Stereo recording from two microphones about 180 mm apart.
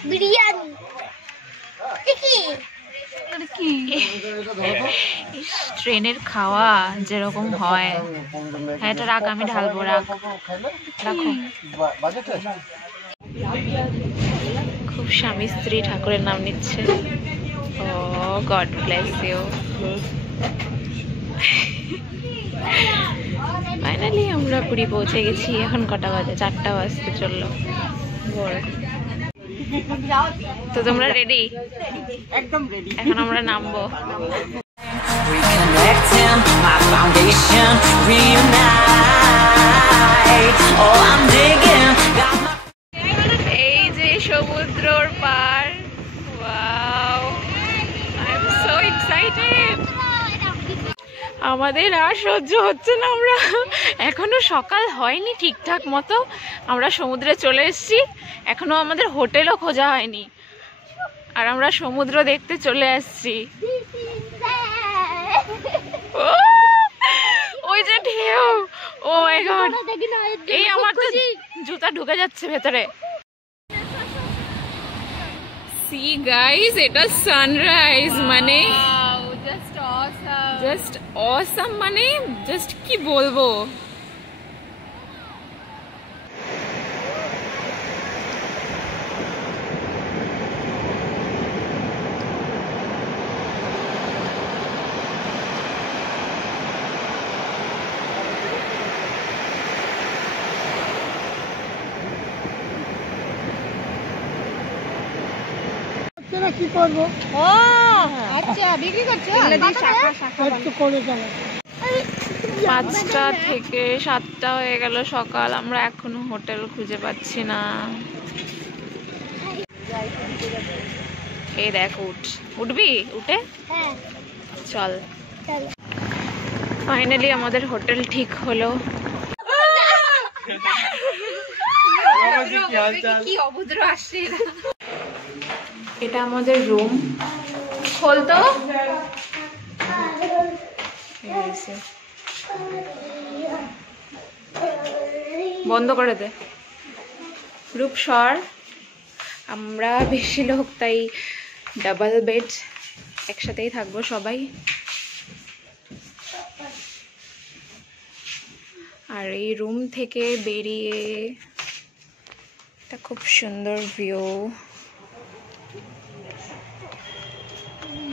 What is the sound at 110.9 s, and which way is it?
Speech, 70° right (ahead or behind).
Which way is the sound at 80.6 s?
5° left (ahead or behind).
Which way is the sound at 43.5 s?
Centre (ahead or behind).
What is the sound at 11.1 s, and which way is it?
Speech, centre (ahead or behind).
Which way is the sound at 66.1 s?
Centre (ahead or behind).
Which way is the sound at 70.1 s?
55° left (ahead or behind).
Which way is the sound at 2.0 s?
40° right (ahead or behind).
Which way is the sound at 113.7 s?
5° left (ahead or behind).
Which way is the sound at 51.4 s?
Centre (ahead or behind).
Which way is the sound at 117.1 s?
5° left (ahead or behind).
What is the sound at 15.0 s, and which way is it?
Speech, centre (ahead or behind).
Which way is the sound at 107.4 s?
30° left (ahead or behind).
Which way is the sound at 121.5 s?
5° left (ahead or behind).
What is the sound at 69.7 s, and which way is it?
A woman's voice, 35° left (ahead or behind).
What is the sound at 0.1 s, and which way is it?
Speech, 40° right (ahead or behind).